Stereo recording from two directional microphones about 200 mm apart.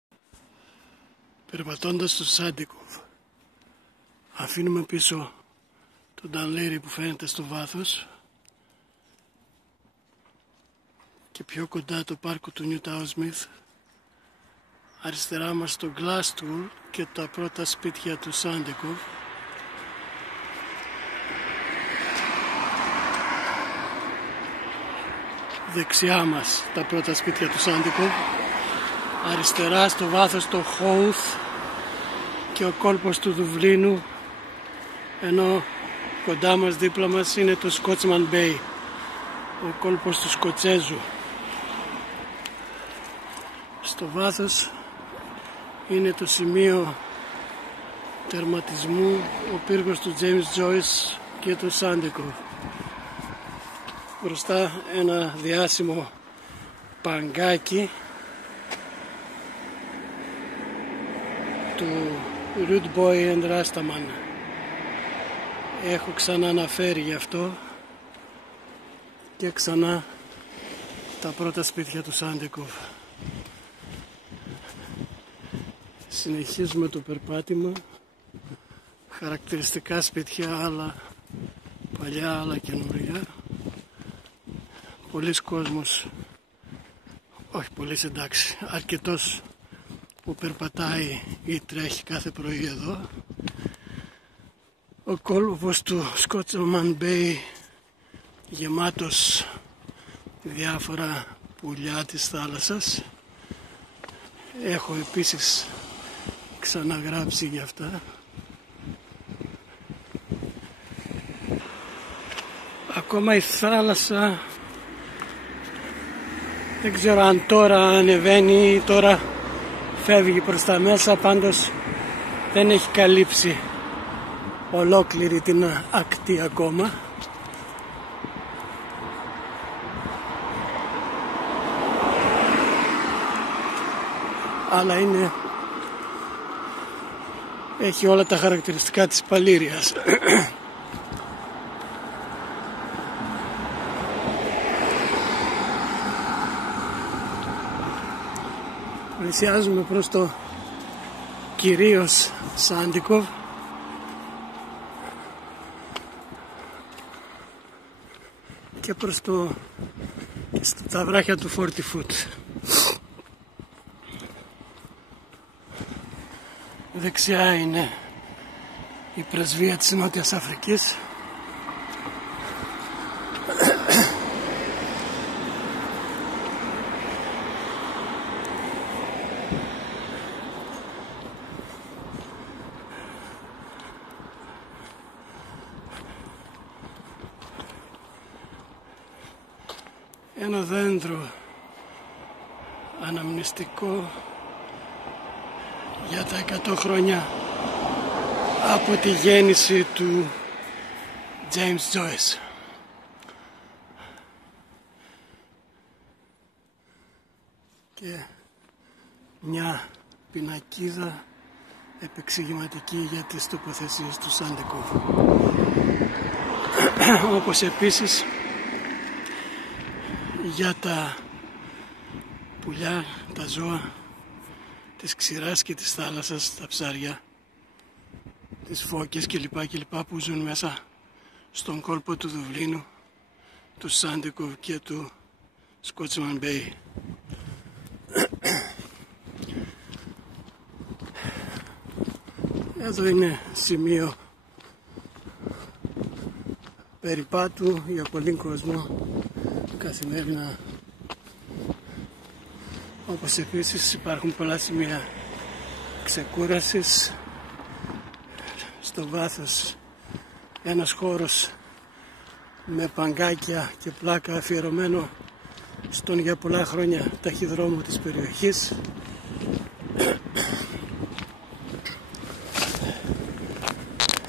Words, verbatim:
Περπατώντας στο Σάντικοφ, αφήνουμε πίσω το Ντανλέρι που φαίνεται στο βάθος και πιο κοντά το πάρκο του Νιουτάουσμιθ, αριστερά μας το Glassstool και τα πρώτα σπίτια του Σάντικοφ. Δεξιά μας τα πρώτα σπίτια του Σάντικοφ, αριστερά στο βάθος το Χόουθ και ο κόλπος του Δουβλίνου, ενώ κοντά μας, δίπλα μας είναι το Scotsman Bay, ο κόλπος του Σκοτσέζου. Στο βάθος είναι το σημείο τερματισμού, ο πύργος του James Joyce και το Σάντικοφ. Μπροστά ένα διάσημο παγκάκι του Rude Boy and Rastaman. Έχω ξανά αναφέρει γι' αυτό και ξανά τα πρώτα σπίτια του Σάντικοφ. Συνεχίζουμε το περπάτημα, χαρακτηριστικά σπίτια, άλλα παλιά, άλλα καινούρια. Πολύς κόσμος, όχι πολύς εντάξει, αρκετός που περπατάει ή τρέχει κάθε πρωί εδώ. Ο κόλπος του Scotsman Bay γεμάτος διάφορα πουλιά της θάλασσας. Έχω επίσης ξαναγράψει για αυτά. Ακόμα η θάλασσα δεν ξέρω αν τώρα ανεβαίνει ή τώρα φεύγει προς τα μέσα, πάντως δεν έχει καλύψει ολόκληρη την ακτή ακόμα. Αλλά είναι, έχει όλα τα χαρακτηριστικά της Παλήριας. Πλησιάζουμε προς το κυρίως Σάντικοφ. Και προς το, και στα βράχια του Φόρτι Φουτ. Δεξιά είναι η πρεσβεία της Νότιας Αφρικής. Ένα δέντρο αναμνηστικό για τα εκατό χρόνια από τη γέννηση του James Joyce. Και μια πινακίδα επεξηγηματική για τις τοποθεσίες του Σάντικοφ. Όπως επίσης για τα πουλιά, τα ζώα της ξηράς και της θάλασσας, τα ψάρια, τις φώκες κλπ. κλπ που ζουν μέσα στον κόλπο του Δουβλίνου, του Σάντικοφ και του Scotsman Bay. Εδώ είναι σημείο περιπάτου για πολύ κόσμο καθημερινά. Όπως επίσης υπάρχουν πολλά σημεία ξεκούρασης. Στο βάθος ένας χώρος με παγκάκια και πλάκα αφιερωμένο στον για πολλά χρόνια ταχυδρόμο της περιοχής.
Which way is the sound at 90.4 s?
5° right (ahead or behind).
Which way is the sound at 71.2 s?
10° right (ahead or behind).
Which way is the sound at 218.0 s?
50° left (ahead or behind).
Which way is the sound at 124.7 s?
15° right (ahead or behind).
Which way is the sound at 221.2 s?
40° left (ahead or behind).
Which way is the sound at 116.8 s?
10° right (ahead or behind).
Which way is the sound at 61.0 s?
45° right (ahead or behind).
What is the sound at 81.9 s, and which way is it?
Speech, 5° right (ahead or behind).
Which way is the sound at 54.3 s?
5° right (ahead or behind).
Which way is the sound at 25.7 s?
10° right (ahead or behind).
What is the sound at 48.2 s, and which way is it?
Speech, 5° right (ahead or behind).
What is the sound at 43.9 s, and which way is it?
Speech, 10° right (ahead or behind).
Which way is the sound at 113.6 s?
10° right (ahead or behind).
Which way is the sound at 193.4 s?
Centre (ahead or behind).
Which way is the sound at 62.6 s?
5° right (ahead or behind).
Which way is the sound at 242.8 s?
15° right (ahead or behind).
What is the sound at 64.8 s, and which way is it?
Vehicle, 45° right (ahead or behind).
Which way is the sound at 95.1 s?
10° right (ahead or behind).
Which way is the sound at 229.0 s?
5° right (ahead or behind).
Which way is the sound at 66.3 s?
5° right (ahead or behind).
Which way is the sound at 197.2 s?
35° left (ahead or behind).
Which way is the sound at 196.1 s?
Centre (ahead or behind).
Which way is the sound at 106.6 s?
10° right (ahead or behind).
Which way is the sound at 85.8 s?
10° right (ahead or behind).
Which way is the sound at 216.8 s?
10° left (ahead or behind).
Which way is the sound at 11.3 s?
Centre (ahead or behind).